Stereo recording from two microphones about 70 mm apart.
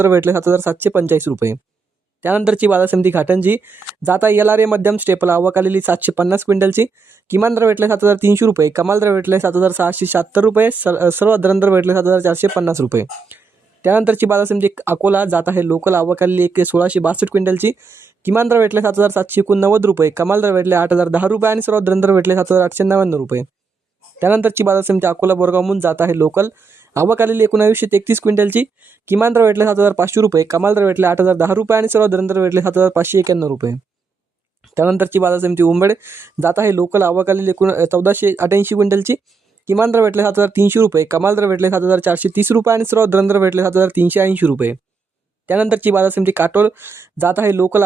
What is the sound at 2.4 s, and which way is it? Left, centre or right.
Speech, centre.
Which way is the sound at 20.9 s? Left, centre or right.
Centre.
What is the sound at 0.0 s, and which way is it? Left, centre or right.
Speech, right.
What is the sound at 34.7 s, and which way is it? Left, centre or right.
Speech, right.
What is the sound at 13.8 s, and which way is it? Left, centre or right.
Speech, right.